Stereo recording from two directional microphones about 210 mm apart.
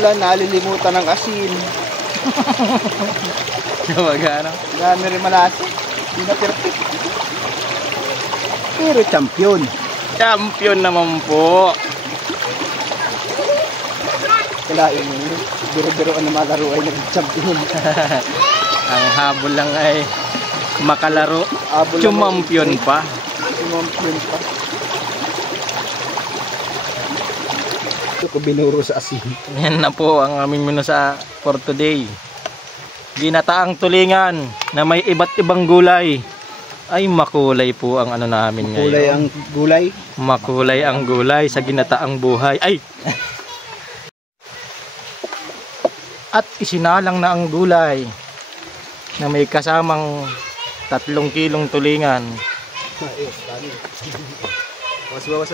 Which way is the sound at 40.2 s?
5° left (ahead or behind).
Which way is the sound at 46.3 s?
5° left (ahead or behind).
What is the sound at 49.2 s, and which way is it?
Speech, 5° left (ahead or behind).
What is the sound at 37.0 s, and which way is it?
Speech, centre (ahead or behind).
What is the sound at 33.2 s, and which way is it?
Speech, centre (ahead or behind).